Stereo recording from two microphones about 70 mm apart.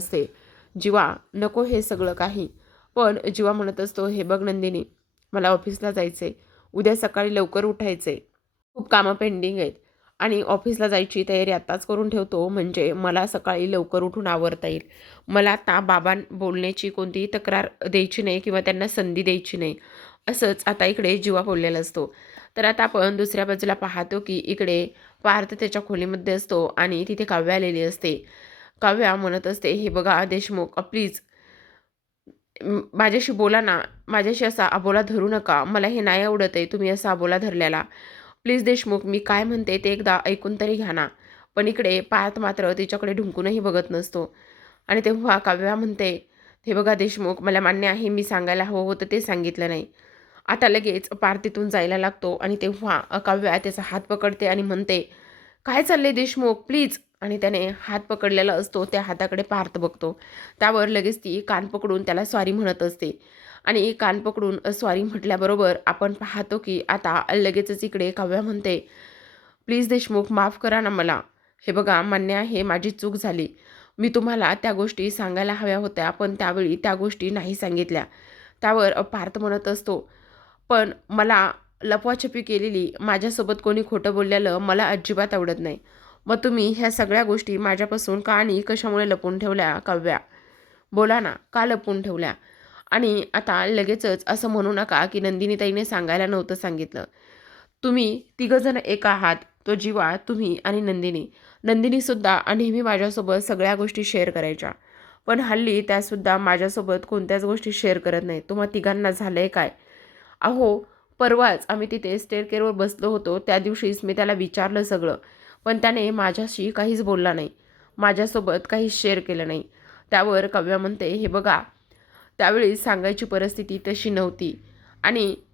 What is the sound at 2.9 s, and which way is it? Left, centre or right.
A woman's voice, left.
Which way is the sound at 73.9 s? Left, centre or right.
Centre.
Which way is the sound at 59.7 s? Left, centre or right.
Centre.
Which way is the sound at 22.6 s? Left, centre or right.
Left.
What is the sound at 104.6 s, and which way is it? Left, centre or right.
A woman's voice, left.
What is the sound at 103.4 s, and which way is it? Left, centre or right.
Speech, left.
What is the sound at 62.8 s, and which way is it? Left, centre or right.
A woman's voice, left.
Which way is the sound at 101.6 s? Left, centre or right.
Centre.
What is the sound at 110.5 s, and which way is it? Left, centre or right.
A woman's voice, left.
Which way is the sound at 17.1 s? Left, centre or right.
Centre.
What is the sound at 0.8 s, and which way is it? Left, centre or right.
A woman's voice, left.